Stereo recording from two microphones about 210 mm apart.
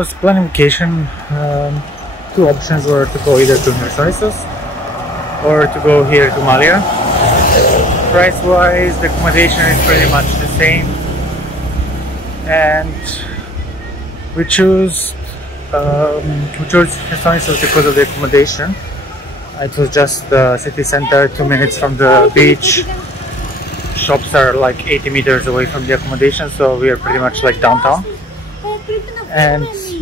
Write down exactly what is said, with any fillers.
was planning vacation, um, two options were to go either to Narcissus or to go here to Malia. Price wise, the accommodation is pretty much the same, and we choose um, we chose Narcissus because of the accommodation. It was just the city center, two minutes from the beach. Shops are like eighty meters away from the accommodation, so we are pretty much like downtown. And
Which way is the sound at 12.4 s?
10° left (ahead or behind).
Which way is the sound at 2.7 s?
15° left (ahead or behind).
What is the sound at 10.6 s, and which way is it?
Speech, 5° left (ahead or behind).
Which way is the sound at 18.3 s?
15° left (ahead or behind).